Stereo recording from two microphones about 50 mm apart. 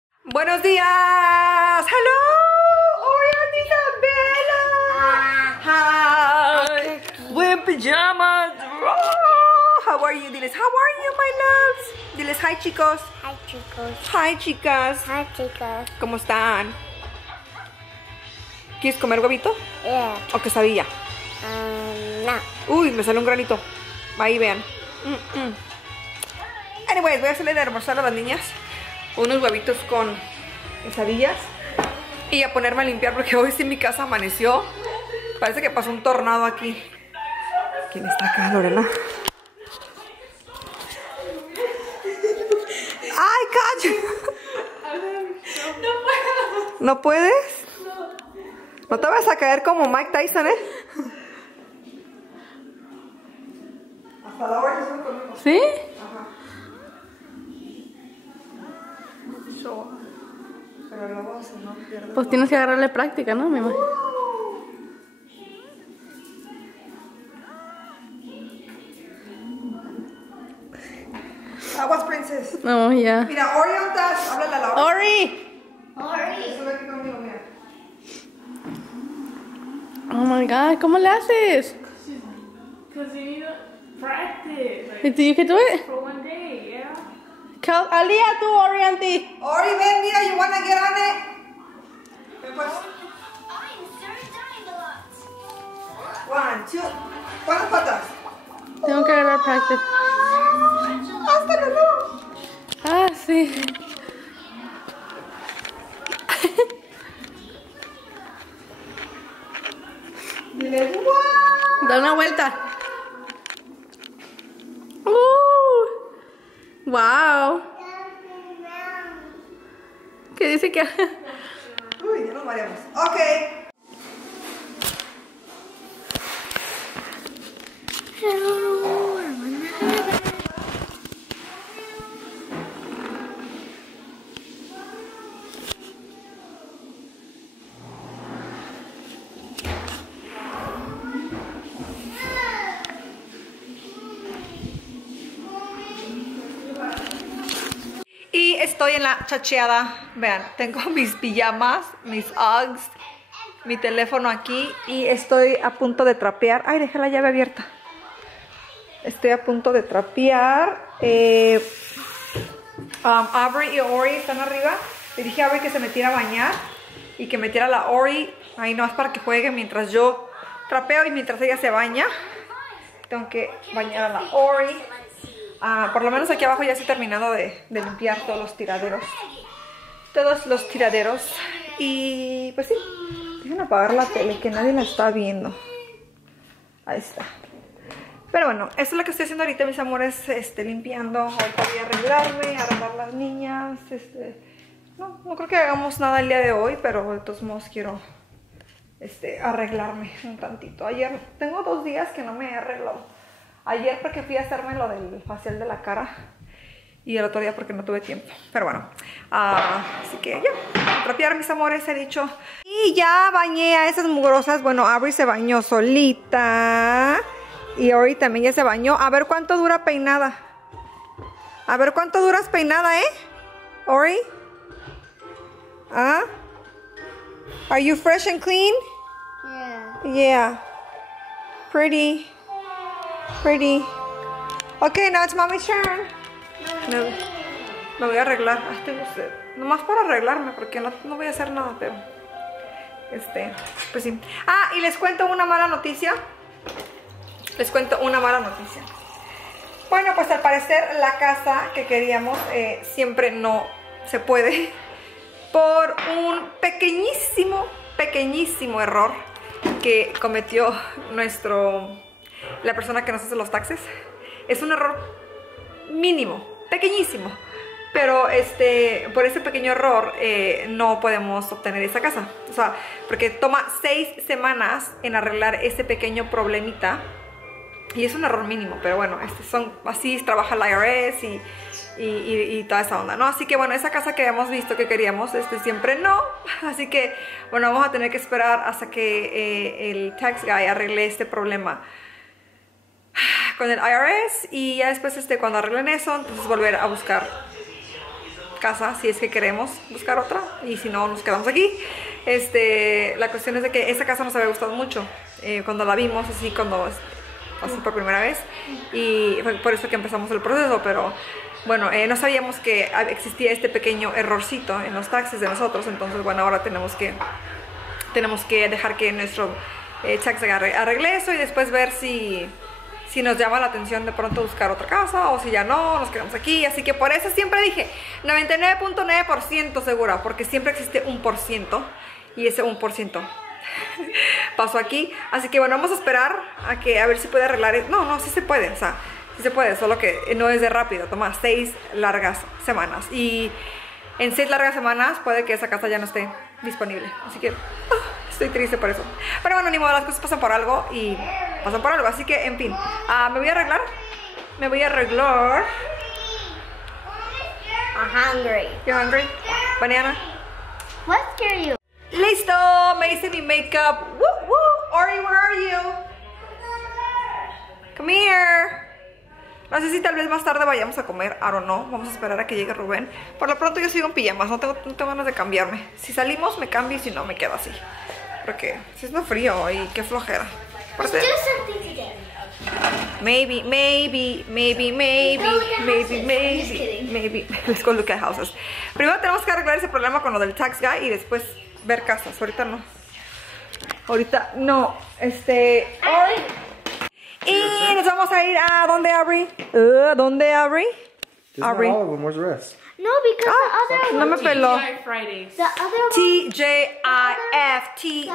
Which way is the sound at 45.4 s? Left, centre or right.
Centre.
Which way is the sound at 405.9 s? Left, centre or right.
Right.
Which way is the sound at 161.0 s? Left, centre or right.
Left.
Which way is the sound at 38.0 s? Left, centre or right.
Right.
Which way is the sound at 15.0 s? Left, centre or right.
Centre.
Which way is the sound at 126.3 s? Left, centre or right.
Right.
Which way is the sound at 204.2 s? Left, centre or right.
Right.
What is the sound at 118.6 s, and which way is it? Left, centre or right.
Child singing, centre.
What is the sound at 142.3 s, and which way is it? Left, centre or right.
Children playing, right.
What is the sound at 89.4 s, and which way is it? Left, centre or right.
A woman's voice, centre.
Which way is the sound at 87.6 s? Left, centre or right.
Centre.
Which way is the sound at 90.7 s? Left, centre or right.
Centre.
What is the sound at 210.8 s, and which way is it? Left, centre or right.
A woman's voice, centre.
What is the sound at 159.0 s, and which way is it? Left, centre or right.
Speech, left.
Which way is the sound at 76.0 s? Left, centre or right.
Left.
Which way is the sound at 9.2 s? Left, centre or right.
Centre.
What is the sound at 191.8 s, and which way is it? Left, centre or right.
Speech, right.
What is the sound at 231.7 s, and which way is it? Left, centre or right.
Speech, centre.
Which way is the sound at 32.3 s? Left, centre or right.
Centre.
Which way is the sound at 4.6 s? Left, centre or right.
Right.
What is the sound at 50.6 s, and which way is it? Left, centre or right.
Laughter, centre.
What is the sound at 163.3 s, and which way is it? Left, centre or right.
A woman's voice, centre.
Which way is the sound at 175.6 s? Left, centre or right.
Right.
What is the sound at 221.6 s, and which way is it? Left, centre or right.
A woman's voice, centre.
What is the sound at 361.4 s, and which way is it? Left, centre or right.
A child's voice, right.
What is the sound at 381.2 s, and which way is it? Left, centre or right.
A woman's voice, right.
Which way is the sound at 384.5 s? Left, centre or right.
Centre.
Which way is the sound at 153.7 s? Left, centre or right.
Centre.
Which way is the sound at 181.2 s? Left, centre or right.
Centre.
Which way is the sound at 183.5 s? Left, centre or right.
Centre.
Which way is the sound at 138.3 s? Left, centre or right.
Centre.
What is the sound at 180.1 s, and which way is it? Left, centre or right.
A woman's voice, right.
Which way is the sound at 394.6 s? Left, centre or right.
Right.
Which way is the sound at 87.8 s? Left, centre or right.
Centre.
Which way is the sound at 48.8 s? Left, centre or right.
Right.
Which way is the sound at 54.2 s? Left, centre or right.
Centre.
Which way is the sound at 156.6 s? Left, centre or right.
Right.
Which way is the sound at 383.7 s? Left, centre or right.
Centre.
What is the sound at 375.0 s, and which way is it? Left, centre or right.
A woman's voice, centre.